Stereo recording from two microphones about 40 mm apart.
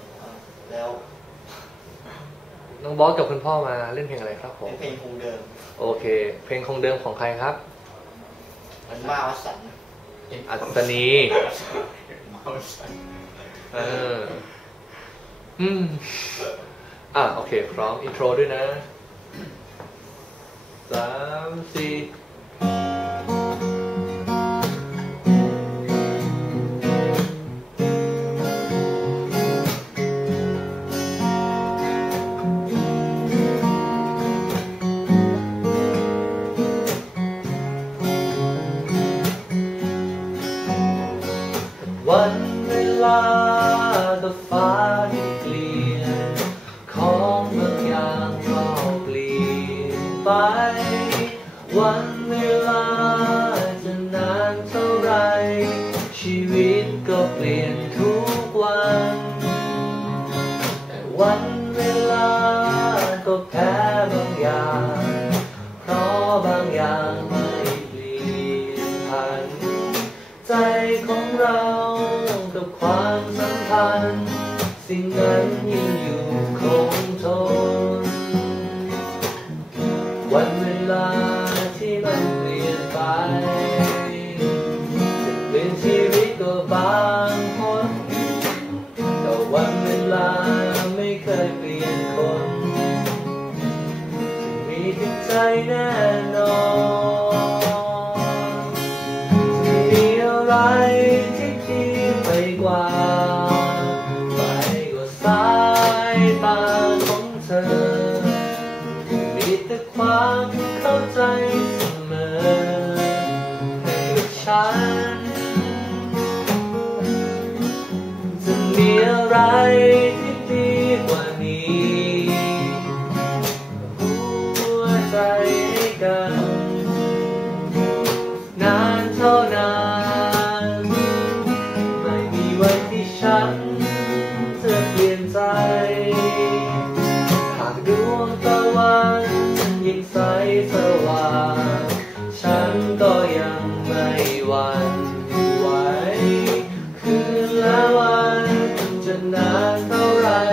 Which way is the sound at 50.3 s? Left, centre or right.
Left.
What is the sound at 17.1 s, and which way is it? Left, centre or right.
A man's voice, centre.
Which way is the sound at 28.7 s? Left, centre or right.
Centre.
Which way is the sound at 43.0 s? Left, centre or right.
Centre.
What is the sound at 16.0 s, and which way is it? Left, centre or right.
Speech, left.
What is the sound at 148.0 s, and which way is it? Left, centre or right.
Music, centre.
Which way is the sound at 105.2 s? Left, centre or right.
Centre.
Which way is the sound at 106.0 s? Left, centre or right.
Left.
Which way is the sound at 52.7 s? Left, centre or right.
Centre.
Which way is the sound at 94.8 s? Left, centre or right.
Centre.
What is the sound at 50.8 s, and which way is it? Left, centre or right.
Music, centre.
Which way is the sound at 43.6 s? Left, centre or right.
Centre.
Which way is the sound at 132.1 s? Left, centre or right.
Centre.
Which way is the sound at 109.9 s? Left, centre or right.
Centre.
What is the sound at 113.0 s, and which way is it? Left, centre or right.
Music, centre.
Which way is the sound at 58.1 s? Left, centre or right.
Centre.